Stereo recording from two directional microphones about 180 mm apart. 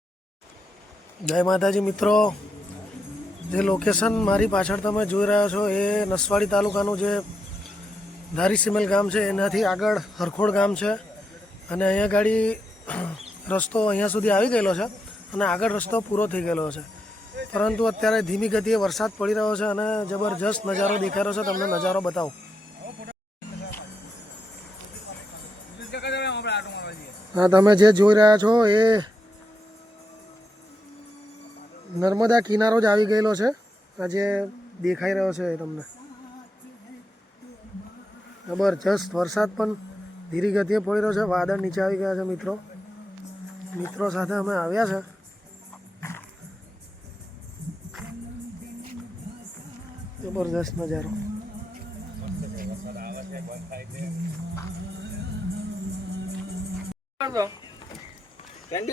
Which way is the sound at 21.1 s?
5° left (ahead or behind).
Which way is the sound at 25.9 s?
70° left (ahead or behind).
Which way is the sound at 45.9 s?
15° left (ahead or behind).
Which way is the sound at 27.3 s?
20° right (ahead or behind).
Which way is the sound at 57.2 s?
20° right (ahead or behind).